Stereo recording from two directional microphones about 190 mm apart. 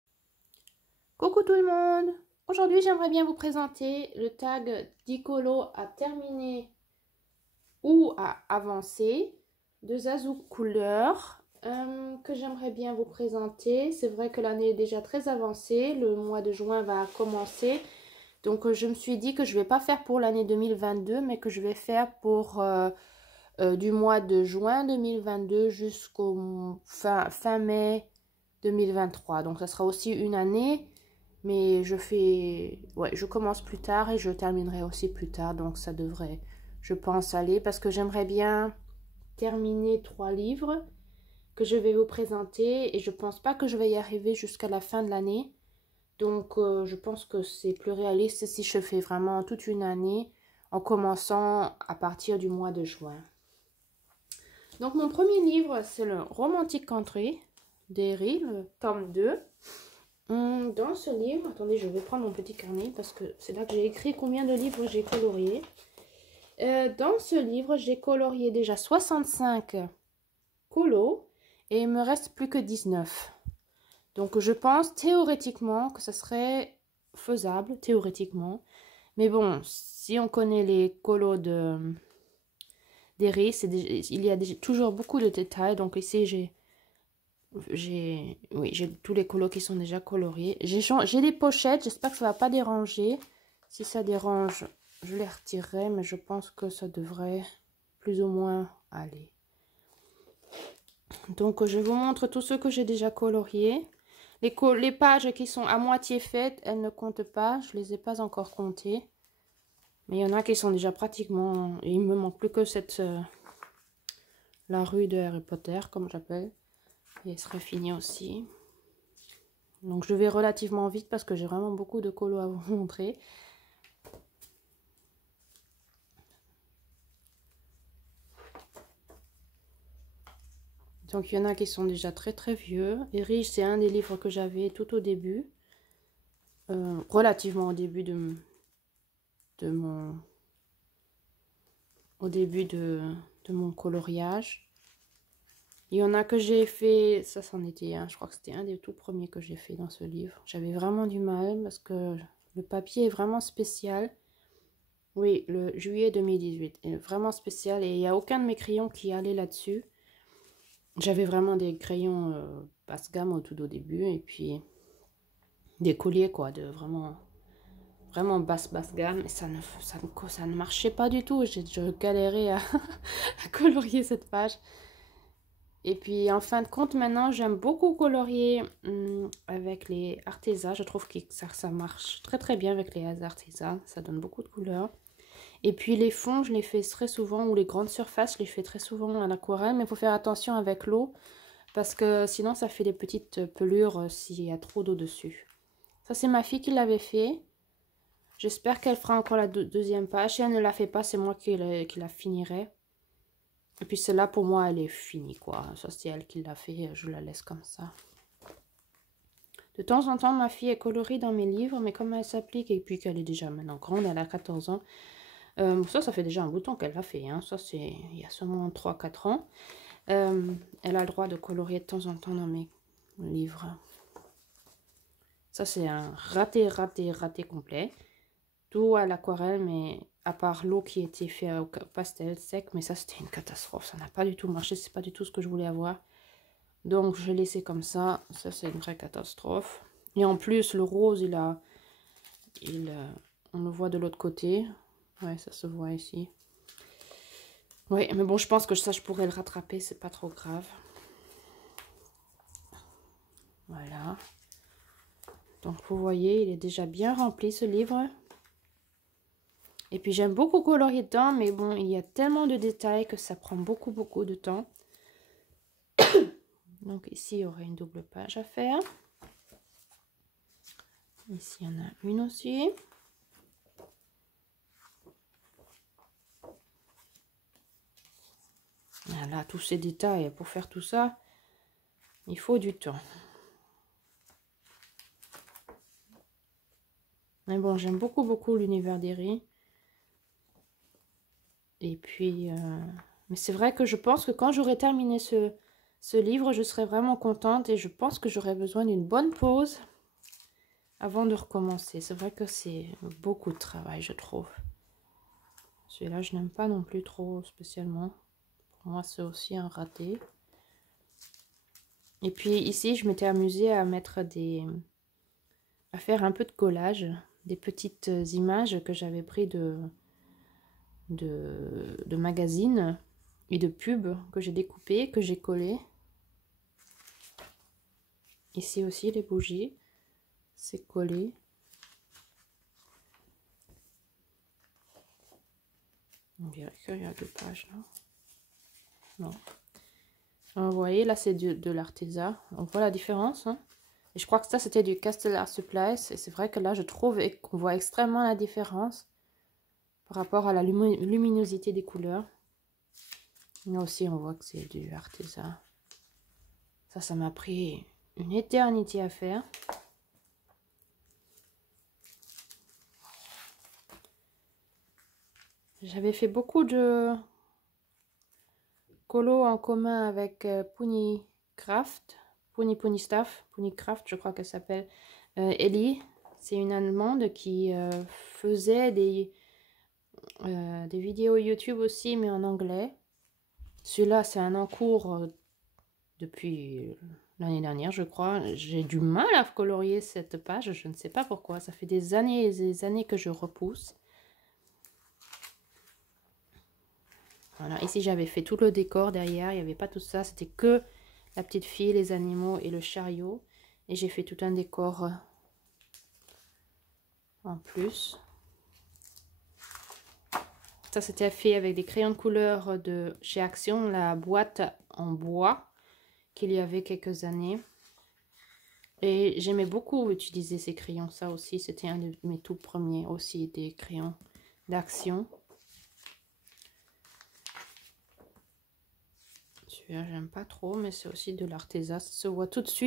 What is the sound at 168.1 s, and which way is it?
Speech, 30° right (ahead or behind).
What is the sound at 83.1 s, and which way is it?
Speech, 35° right (ahead or behind).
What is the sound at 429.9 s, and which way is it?
Speech, 35° right (ahead or behind).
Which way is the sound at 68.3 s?
40° right (ahead or behind).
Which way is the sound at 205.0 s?
35° right (ahead or behind).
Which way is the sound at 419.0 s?
35° right (ahead or behind).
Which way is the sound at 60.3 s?
35° right (ahead or behind).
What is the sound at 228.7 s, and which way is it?
Speech, 35° right (ahead or behind).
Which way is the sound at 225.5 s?
35° right (ahead or behind).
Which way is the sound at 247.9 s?
35° right (ahead or behind).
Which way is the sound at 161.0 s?
35° right (ahead or behind).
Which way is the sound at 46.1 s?
30° right (ahead or behind).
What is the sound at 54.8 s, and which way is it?
Speech, 25° right (ahead or behind).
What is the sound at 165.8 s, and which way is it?
Speech, 35° right (ahead or behind).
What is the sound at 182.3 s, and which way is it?
Speech, 35° right (ahead or behind).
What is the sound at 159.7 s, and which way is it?
Speech, 45° right (ahead or behind).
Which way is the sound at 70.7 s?
40° right (ahead or behind).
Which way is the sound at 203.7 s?
35° right (ahead or behind).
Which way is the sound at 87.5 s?
40° right (ahead or behind).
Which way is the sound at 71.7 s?
25° right (ahead or behind).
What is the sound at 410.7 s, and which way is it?
Speech, 30° right (ahead or behind).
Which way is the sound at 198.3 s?
30° right (ahead or behind).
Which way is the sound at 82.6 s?
35° right (ahead or behind).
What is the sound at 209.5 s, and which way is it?
Speech, 35° right (ahead or behind).